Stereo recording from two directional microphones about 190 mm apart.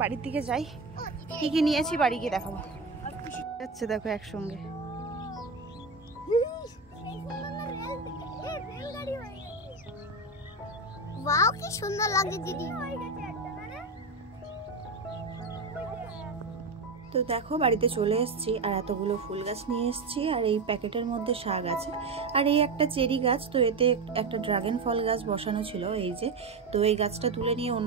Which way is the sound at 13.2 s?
Centre (ahead or behind).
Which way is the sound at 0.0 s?
5° right (ahead or behind).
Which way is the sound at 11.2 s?
15° left (ahead or behind).